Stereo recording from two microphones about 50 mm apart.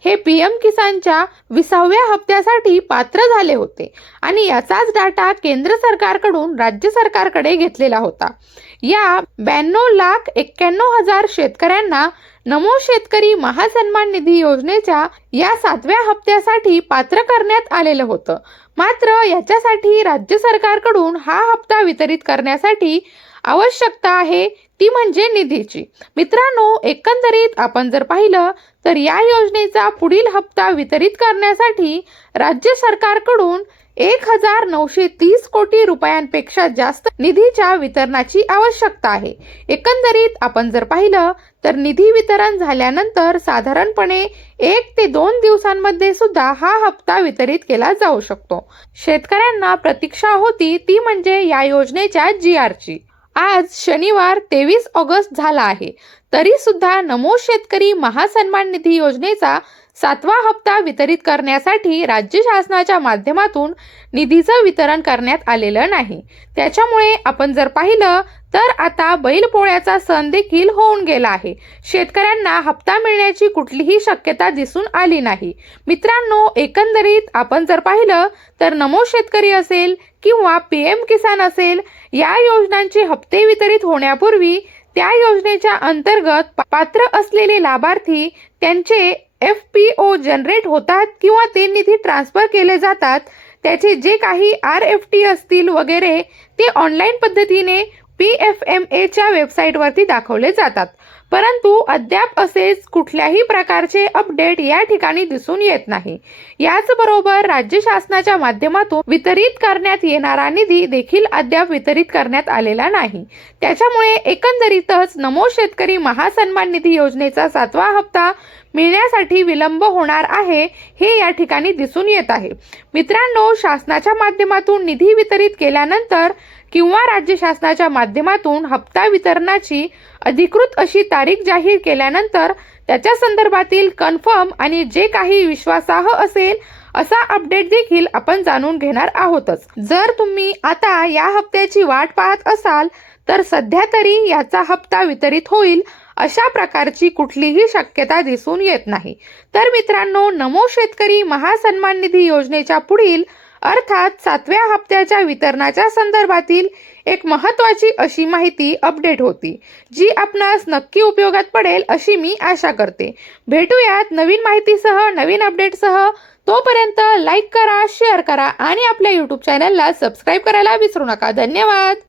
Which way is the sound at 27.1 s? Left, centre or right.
Right.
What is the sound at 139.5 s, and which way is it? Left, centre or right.
A woman's voice, right.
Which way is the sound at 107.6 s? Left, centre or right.
Right.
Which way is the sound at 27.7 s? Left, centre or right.
Right.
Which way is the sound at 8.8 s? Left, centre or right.
Right.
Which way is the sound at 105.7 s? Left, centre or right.
Right.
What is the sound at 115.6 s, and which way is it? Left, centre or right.
A woman's voice, right.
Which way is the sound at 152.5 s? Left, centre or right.
Right.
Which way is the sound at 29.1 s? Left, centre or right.
Right.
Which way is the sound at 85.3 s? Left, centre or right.
Right.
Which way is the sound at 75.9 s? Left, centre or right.
Right.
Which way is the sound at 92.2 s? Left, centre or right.
Right.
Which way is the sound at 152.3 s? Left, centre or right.
Right.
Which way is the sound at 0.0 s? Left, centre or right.
Right.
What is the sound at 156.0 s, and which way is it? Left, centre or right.
A woman's voice, right.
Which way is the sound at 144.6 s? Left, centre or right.
Right.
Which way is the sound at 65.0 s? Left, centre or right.
Centre.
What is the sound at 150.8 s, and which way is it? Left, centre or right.
Speech, right.